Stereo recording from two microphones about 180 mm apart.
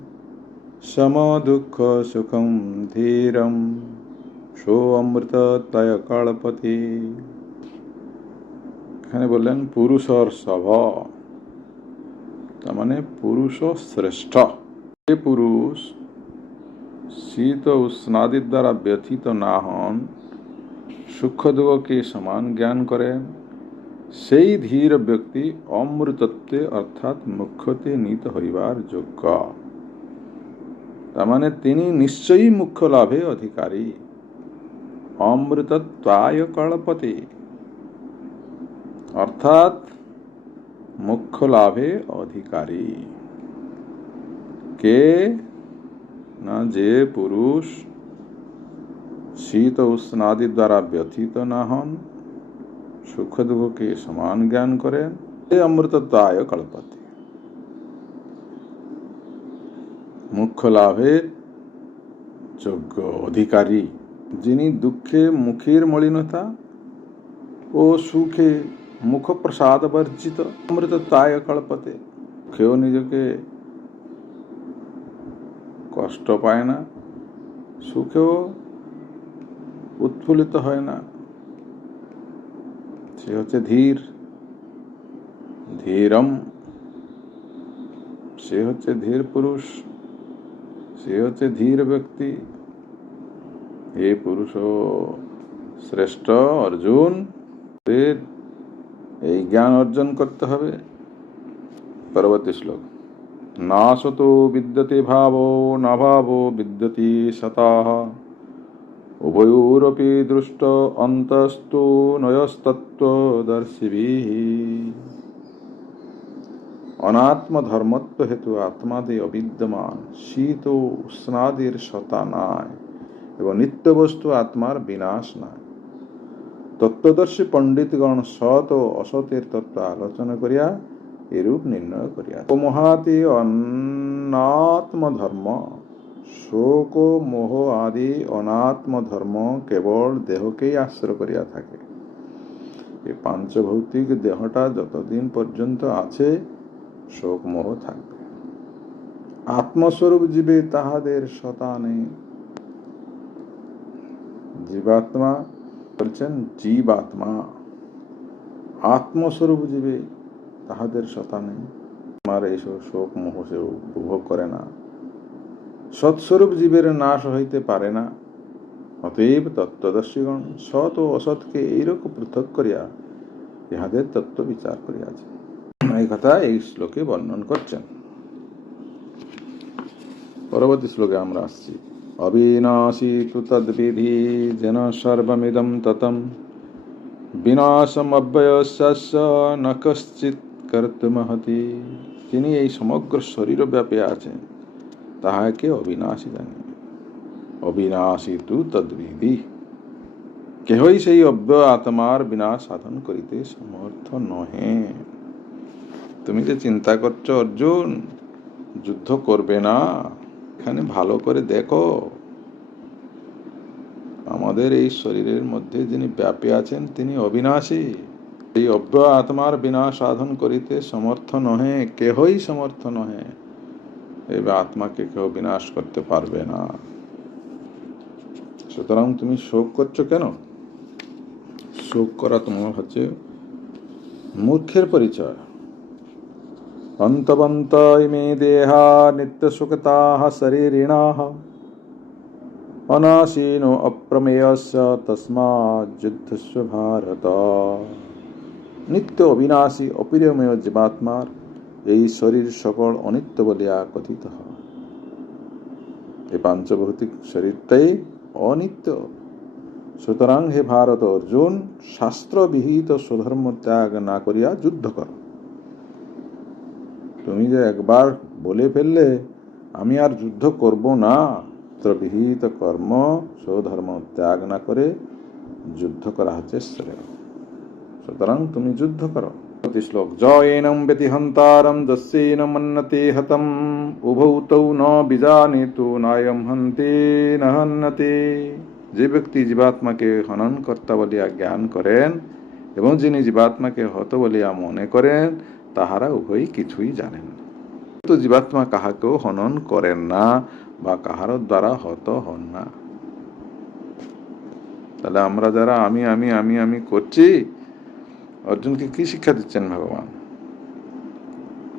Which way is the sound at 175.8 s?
15° left (ahead or behind).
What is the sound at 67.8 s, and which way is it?
Speech, 15° left (ahead or behind).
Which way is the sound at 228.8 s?
25° left (ahead or behind).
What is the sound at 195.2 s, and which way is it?
Speech, 5° left (ahead or behind).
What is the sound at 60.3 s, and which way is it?
Speech, 5° left (ahead or behind).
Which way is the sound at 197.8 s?
5° left (ahead or behind).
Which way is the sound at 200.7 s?
10° left (ahead or behind).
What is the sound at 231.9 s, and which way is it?
Speech, 35° left (ahead or behind).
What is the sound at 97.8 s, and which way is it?
Mantra, 10° left (ahead or behind).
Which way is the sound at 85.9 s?
10° left (ahead or behind).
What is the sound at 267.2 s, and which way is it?
A man's voice, 15° left (ahead or behind).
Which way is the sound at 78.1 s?
10° left (ahead or behind).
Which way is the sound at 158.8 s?
10° left (ahead or behind).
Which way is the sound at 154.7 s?
10° left (ahead or behind).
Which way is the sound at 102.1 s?
10° left (ahead or behind).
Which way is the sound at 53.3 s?
10° left (ahead or behind).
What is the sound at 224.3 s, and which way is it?
Speech, 15° left (ahead or behind).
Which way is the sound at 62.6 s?
5° left (ahead or behind).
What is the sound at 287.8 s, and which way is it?
Speech, 15° left (ahead or behind).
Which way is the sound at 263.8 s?
20° left (ahead or behind).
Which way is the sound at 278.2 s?
20° left (ahead or behind).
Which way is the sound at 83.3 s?
10° left (ahead or behind).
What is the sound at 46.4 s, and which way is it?
Speech, 5° left (ahead or behind).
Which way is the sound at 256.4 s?
25° left (ahead or behind).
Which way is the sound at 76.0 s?
Centre (ahead or behind).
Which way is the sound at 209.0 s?
15° left (ahead or behind).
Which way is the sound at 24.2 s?
Centre (ahead or behind).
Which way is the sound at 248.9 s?
15° left (ahead or behind).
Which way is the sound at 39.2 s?
5° left (ahead or behind).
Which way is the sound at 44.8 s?
5° left (ahead or behind).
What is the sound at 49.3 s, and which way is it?
Speech, 10° left (ahead or behind).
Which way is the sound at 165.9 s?
10° left (ahead or behind).